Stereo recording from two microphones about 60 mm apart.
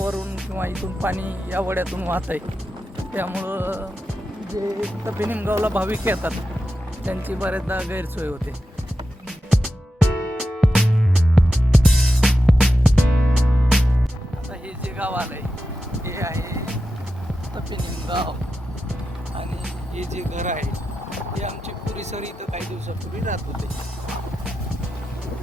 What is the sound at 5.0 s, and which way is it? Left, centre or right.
Speech, right.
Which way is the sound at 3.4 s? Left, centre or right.
Right.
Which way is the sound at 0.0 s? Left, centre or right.
Right.